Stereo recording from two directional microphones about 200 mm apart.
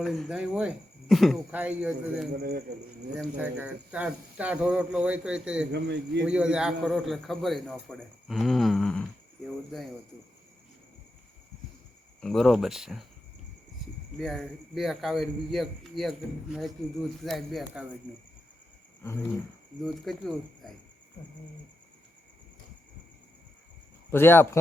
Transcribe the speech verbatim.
નહીં હોય ખાઈ ગયો તો એમ થાય કે ટાઢો રોટલો હોય તો તે આખો રોટલો ખબર ન પડે એવું દહીં હતું. બરોબર છે. બે બે કાવેર એક એક એટલું દૂધ થાય બે કાવેરનું દૂધ કેટલું થાય પછી આ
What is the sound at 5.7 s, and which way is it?
Speech, 60° right (ahead or behind).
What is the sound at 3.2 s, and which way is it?
Speech, 10° right (ahead or behind).